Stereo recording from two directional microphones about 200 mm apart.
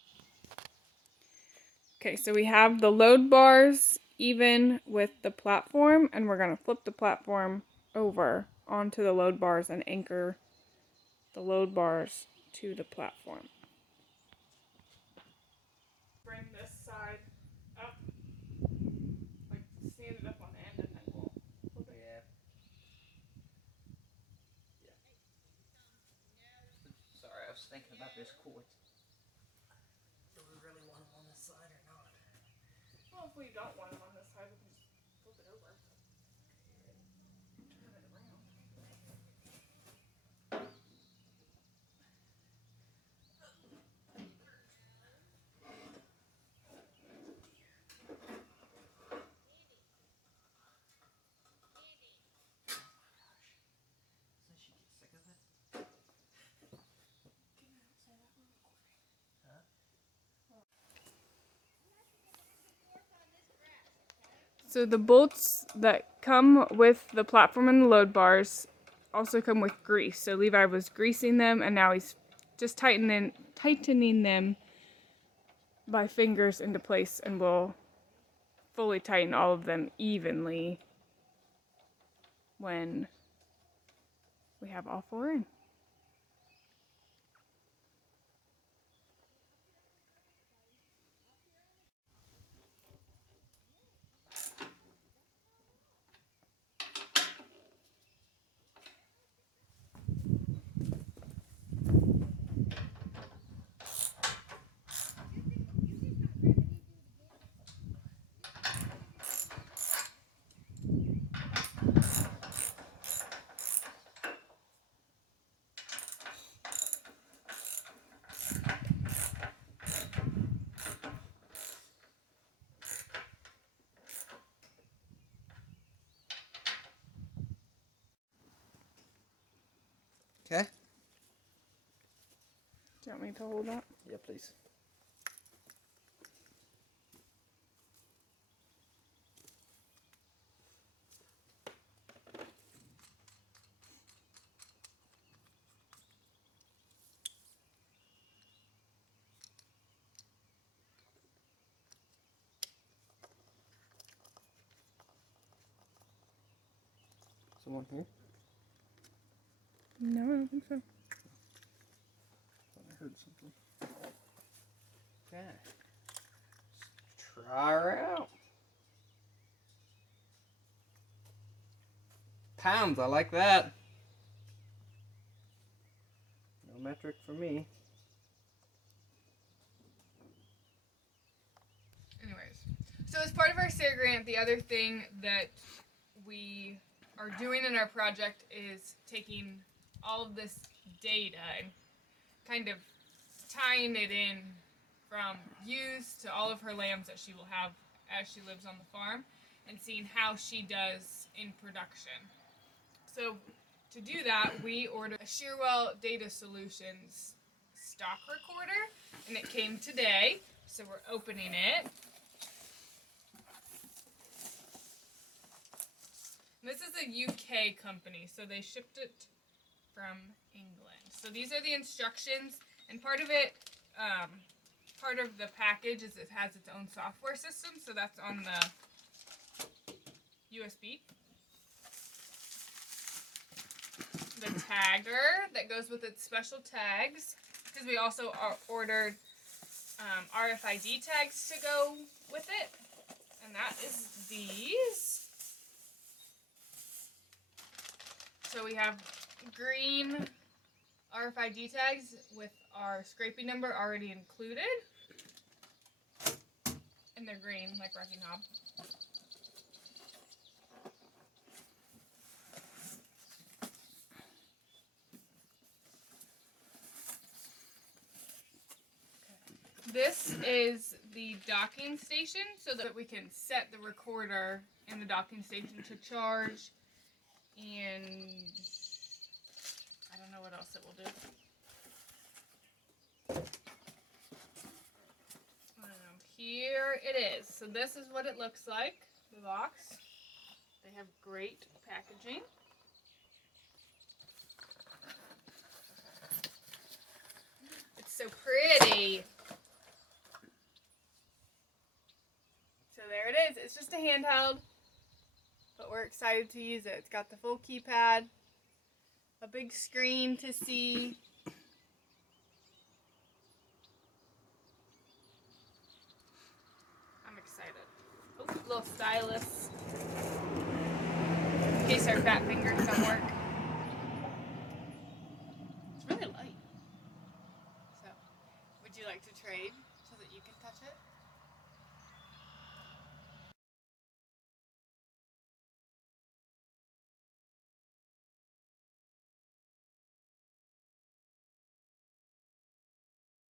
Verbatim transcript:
Okay, so we have the load bars even with the platform, and we're going to flip the platform over onto the load bars and anchor the load bars to the platform. Bring this side up, like stand it up on end, and then we'll flip it up. Sorry, I was thinking about this cord. Do we really want them on this side or not? Well, if we don't want them on this side, we can just flip it over. Turn it around. So the bolts that come with the platform and the load bars also come with grease. So Levi was greasing them, and now he's just tightening tightening them by fingers into place, and we'll fully tighten all of them evenly when we have all four in. Okay. Do you want me to hold that? Yeah, please. Someone here? No, I don't think so. I heard something. Okay. Let's try her out. Pounds, I like that. No metric for me. Anyways, so as part of our S A R E grant, the other thing that we are doing in our project is taking all of this data and kind of tying it in from ewes to all of her lambs that she will have as she lives on the farm, and seeing how she does in production. So to do that, we ordered a Shearwell Data Solutions stock recorder, and it came today, so we're opening it. This is a U K company, so they shipped it from England. So these are the instructions, and part of it, um, part of the package is it has its own software system, so that's on the U S B. The tagger that goes with its special tags, because we also are ordered um, R F I D tags to go with it, and that is these. So we have green R F I D tags with our scraping number already included, and they're green like Rocky Knob. This is the docking station, so that we can set the recorder in the docking station to charge, and I don't know what else it will do. I don't know. Here it is. So this is what it looks like, the box. They have great packaging. It's so pretty. So there it is. It's just a handheld, but we're excited to use it. It's got the full keypad, a big screen to see. I'm excited. Oh, little stylus, in case our fat fingers don't work. It's really light. So, would you like to trade so that you can touch it?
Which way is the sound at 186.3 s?
5° left (ahead or behind).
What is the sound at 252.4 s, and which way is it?
Speech, centre (ahead or behind).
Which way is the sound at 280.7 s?
Centre (ahead or behind).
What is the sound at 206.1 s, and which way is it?
A woman's voice, centre (ahead or behind).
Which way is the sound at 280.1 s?
5° left (ahead or behind).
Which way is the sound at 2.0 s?
5° left (ahead or behind).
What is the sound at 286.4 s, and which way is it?
Speech, centre (ahead or behind).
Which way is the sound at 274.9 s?
Centre (ahead or behind).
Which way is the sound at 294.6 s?
10° right (ahead or behind).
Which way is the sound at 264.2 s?
Centre (ahead or behind).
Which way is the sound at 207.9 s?
Centre (ahead or behind).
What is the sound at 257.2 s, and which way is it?
Speech, 5° right (ahead or behind).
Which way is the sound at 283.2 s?
15° right (ahead or behind).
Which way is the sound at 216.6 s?
Centre (ahead or behind).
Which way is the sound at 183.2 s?
Centre (ahead or behind).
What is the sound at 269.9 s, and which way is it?
Speech, centre (ahead or behind).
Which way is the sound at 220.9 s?
Centre (ahead or behind).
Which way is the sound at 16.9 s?
10° right (ahead or behind).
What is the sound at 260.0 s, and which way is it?
Bird, 10° right (ahead or behind).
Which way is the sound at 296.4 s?
Centre (ahead or behind).